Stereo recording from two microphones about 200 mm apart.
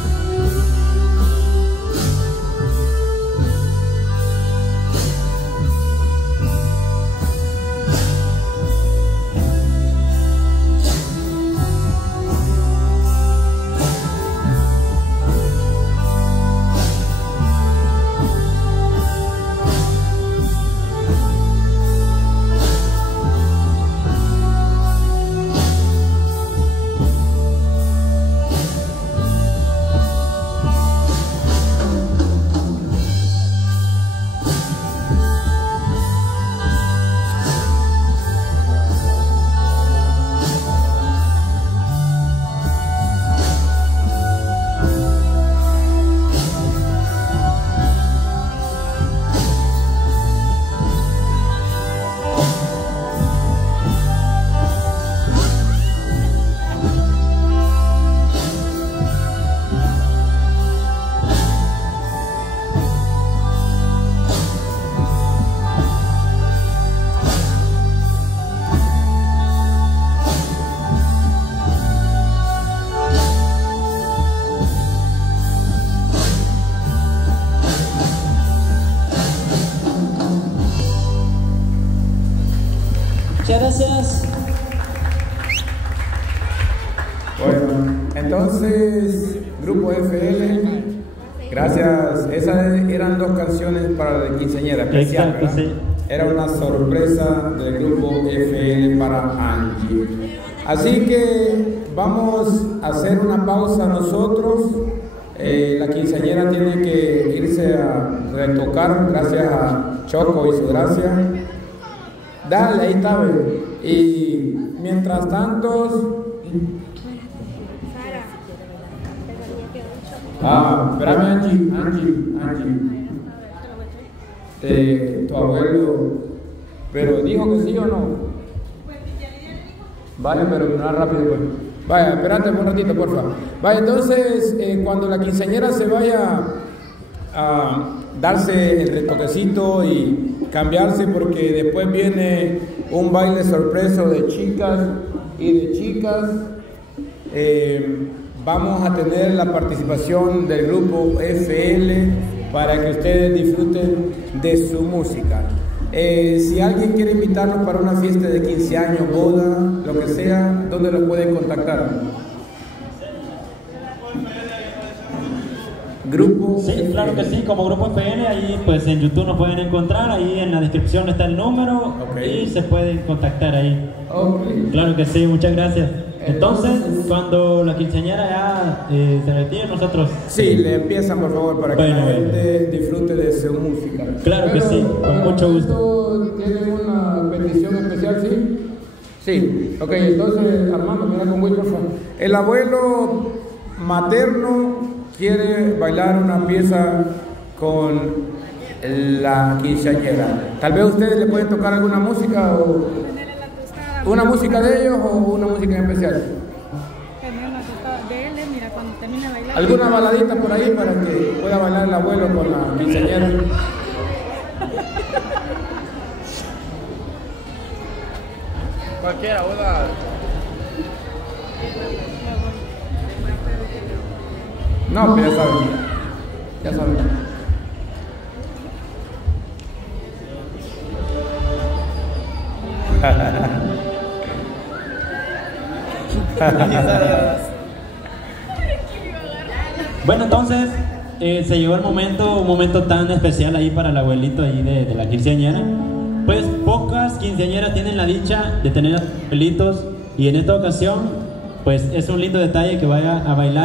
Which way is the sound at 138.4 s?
20° left (ahead or behind).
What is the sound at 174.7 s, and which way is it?
A man's voice, 35° right (ahead or behind).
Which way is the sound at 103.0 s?
20° left (ahead or behind).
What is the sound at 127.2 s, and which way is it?
A man's voice, 5° right (ahead or behind).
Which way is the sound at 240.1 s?
25° right (ahead or behind).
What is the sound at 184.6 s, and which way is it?
Music, 40° right (ahead or behind).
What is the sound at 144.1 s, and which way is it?
A man's voice, 10° right (ahead or behind).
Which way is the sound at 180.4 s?
15° left (ahead or behind).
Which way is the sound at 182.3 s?
20° left (ahead or behind).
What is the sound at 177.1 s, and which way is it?
A man's voice, 35° right (ahead or behind).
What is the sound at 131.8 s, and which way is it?
A man's voice, 20° left (ahead or behind).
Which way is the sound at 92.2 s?
10° left (ahead or behind).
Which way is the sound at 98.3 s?
20° left (ahead or behind).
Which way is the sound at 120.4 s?
30° left (ahead or behind).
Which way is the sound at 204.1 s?
Centre (ahead or behind).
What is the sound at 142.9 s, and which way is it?
A man's voice, 20° left (ahead or behind).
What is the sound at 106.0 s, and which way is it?
Mantra, 25° left (ahead or behind).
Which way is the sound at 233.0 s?
10° left (ahead or behind).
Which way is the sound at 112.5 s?
20° left (ahead or behind).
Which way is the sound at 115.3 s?
20° left (ahead or behind).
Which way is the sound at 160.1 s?
15° left (ahead or behind).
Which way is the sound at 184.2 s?
40° right (ahead or behind).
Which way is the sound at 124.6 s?
30° left (ahead or behind).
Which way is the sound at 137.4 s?
40° left (ahead or behind).